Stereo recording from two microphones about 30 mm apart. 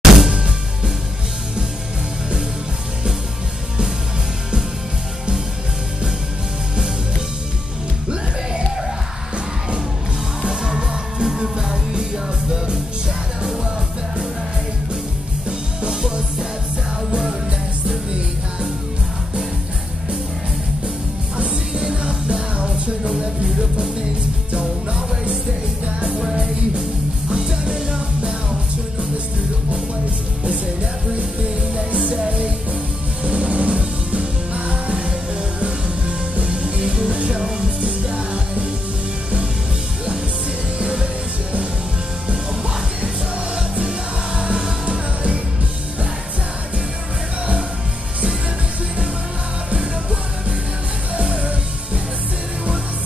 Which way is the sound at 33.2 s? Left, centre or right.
Right.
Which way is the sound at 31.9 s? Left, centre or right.
Right.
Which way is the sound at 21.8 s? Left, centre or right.
Right.